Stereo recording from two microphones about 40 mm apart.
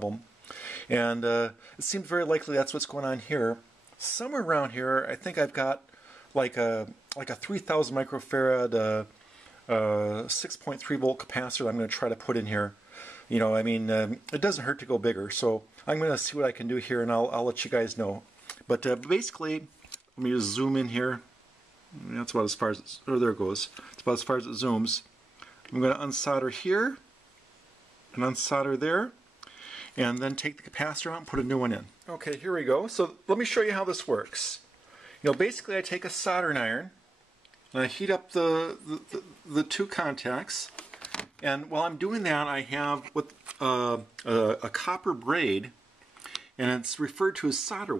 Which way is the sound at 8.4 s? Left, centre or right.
Left.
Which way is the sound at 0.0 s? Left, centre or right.
Left.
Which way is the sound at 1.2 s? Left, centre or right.
Left.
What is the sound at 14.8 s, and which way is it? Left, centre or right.
Speech, left.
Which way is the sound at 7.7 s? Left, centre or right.
Left.